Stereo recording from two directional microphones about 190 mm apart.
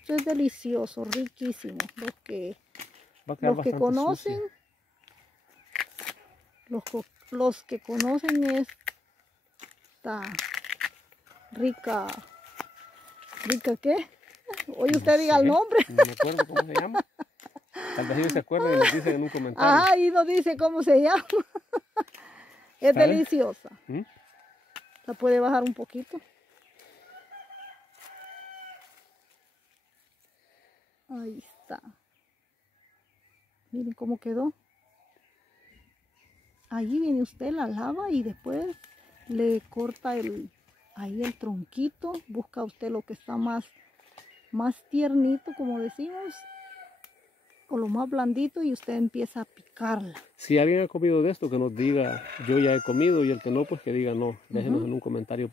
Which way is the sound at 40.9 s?
5° right (ahead or behind).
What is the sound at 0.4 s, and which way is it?
Speech, 5° right (ahead or behind).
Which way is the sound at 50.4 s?
35° left (ahead or behind).